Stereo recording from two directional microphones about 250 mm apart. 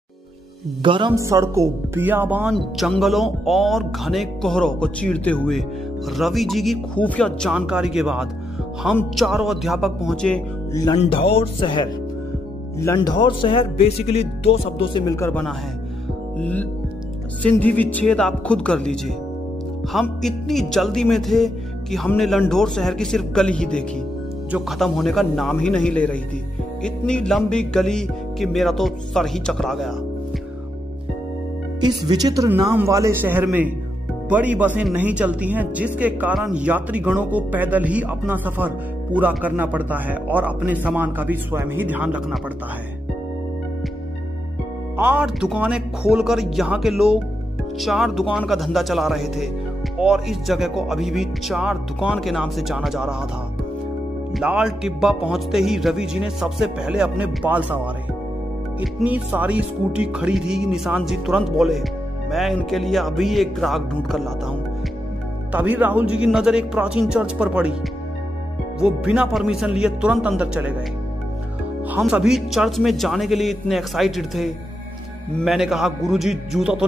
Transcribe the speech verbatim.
गर्म सड़कों, बियाबान, जंगलों और घने कोहरों को चीरते हुए रवि जी की खुफिया जानकारी के बाद हम चारों अध्यापक पहुंचे लंढौर शहर। लंढौर शहर बेसिकली दो शब्दों से मिलकर बना है, सिंधी विच्छेद आप खुद कर लीजिए। हम इतनी जल्दी में थे कि हमने लंढौर शहर की सिर्फ गली ही देखी, जो खत्म होने का नाम ही नहीं ले रही थी। इतनी लंबी गली कि मेरा तो सर ही चकरा गया। इस विचित्र नाम वाले शहर में बड़ी बसें नहीं चलती हैं, जिसके कारण यात्रीगणों को पैदल ही अपना सफर पूरा करना पड़ता है और अपने सामान का भी स्वयं ही ध्यान रखना पड़ता है। आठ दुकानें खोलकर यहाँ के लोग चार दुकान का धंधा चला रहे थे और इस जगह को अभी भी चार दुकान के नाम से जाना जा रहा था। लाल टिब्बा पहुंचते ही रवि जी ने सबसे पहले अपने बाल संवारे। इतनी सारी स्कूटी खड़ी थी, निशान जी तुरंत बोले, मैं इनके लिए अभी एक ग्राहक ढूंढ कर लाता हूं। तभी राहुल जी की नजर एक प्राचीन चर्च पर पड़ी। वो बिना परमिशन लिए तुरंत अंदर चले गए। हम सभी चर्च में जाने के लिए इतने एक्साइटेड थे। मैंने कहा, गुरुजी जूता तो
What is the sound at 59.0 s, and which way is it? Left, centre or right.
Speech, centre.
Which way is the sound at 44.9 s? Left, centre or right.
Centre.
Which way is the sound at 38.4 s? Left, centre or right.
Centre.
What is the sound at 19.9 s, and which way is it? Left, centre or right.
Speech, centre.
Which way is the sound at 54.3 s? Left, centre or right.
Centre.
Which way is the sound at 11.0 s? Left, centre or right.
Left.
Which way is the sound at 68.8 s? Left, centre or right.
Centre.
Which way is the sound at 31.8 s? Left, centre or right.
Centre.